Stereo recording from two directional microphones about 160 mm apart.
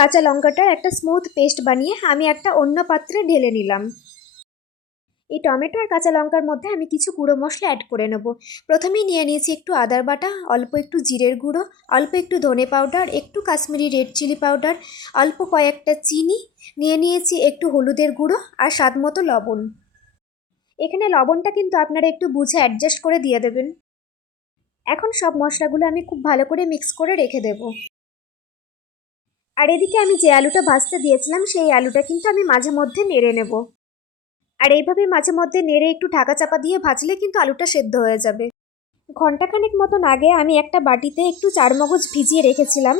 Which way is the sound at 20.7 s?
30° left (ahead or behind).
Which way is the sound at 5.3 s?
25° left (ahead or behind).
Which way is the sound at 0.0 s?
35° left (ahead or behind).